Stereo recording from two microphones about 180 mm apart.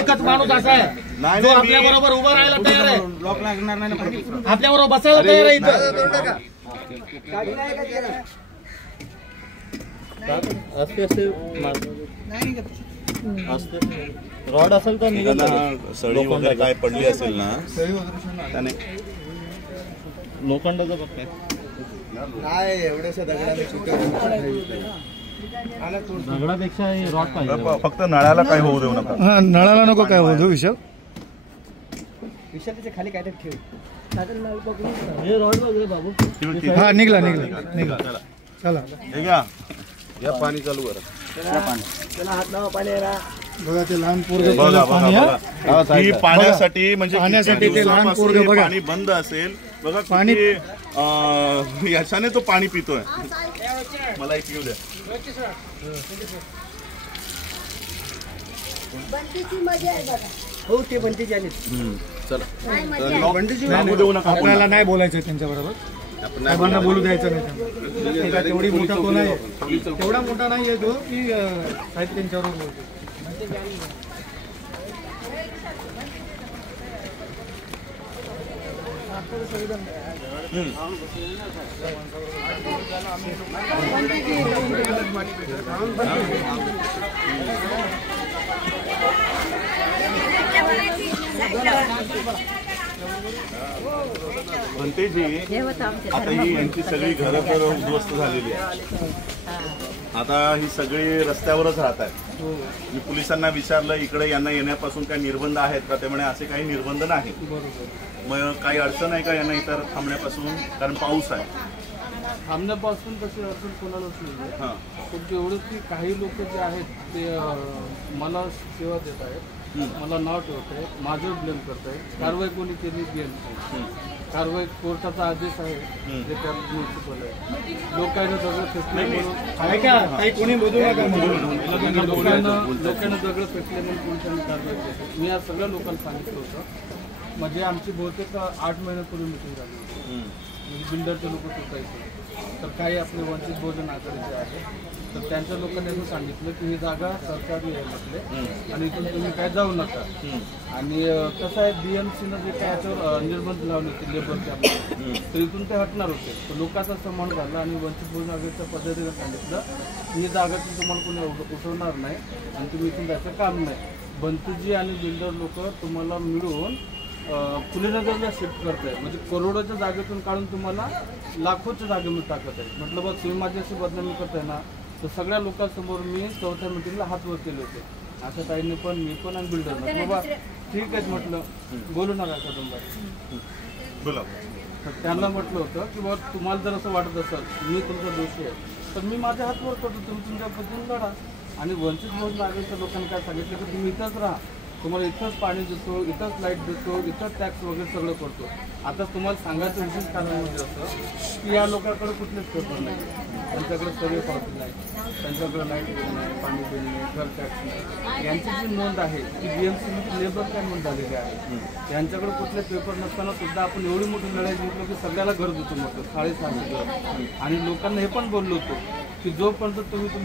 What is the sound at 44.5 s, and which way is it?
Speech, 30° right (ahead or behind).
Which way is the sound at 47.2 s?
55° right (ahead or behind).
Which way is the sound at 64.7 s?
45° right (ahead or behind).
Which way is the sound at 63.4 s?
75° right (ahead or behind).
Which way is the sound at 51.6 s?
20° right (ahead or behind).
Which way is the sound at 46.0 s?
40° right (ahead or behind).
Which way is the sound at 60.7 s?
40° right (ahead or behind).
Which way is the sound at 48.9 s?
20° right (ahead or behind).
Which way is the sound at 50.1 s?
60° right (ahead or behind).